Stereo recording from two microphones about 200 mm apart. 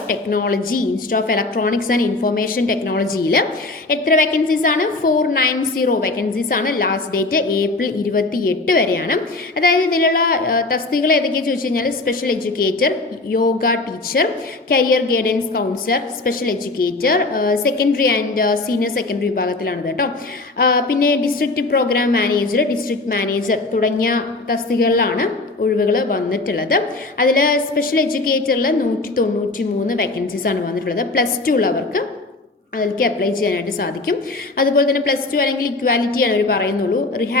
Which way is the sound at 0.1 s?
45° left (ahead or behind).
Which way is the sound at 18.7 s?
45° left (ahead or behind).